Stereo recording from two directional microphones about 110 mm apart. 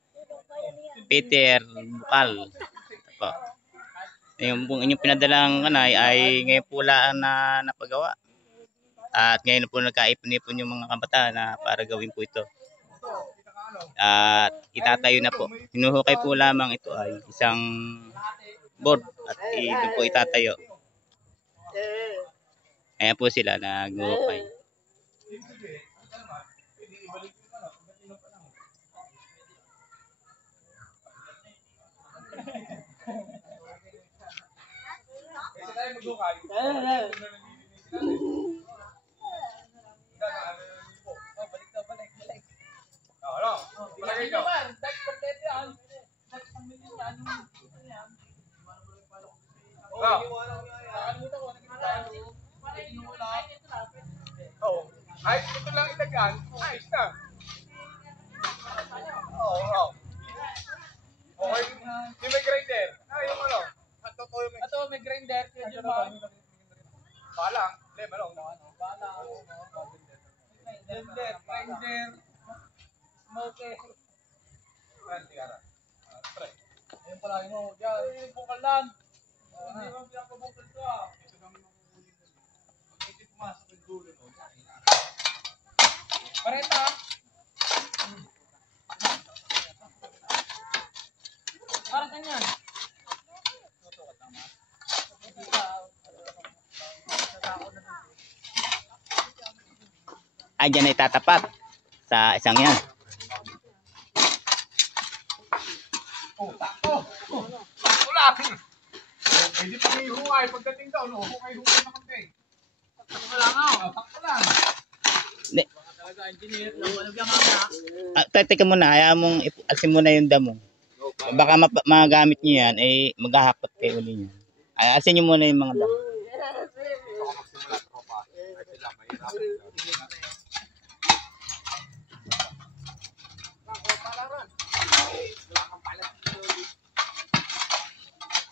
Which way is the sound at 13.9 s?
5° left (ahead or behind).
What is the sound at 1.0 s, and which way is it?
A man's voice, centre (ahead or behind).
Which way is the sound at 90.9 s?
5° left (ahead or behind).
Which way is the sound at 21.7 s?
10° right (ahead or behind).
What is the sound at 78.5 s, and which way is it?
Speech, 20° right (ahead or behind).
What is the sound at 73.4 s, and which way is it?
Speech, centre (ahead or behind).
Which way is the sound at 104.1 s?
25° left (ahead or behind).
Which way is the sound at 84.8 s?
Centre (ahead or behind).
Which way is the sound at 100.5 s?
30° right (ahead or behind).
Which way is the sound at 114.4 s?
25° left (ahead or behind).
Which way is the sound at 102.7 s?
15° left (ahead or behind).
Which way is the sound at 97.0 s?
Centre (ahead or behind).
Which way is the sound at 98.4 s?
5° right (ahead or behind).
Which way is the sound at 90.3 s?
5° left (ahead or behind).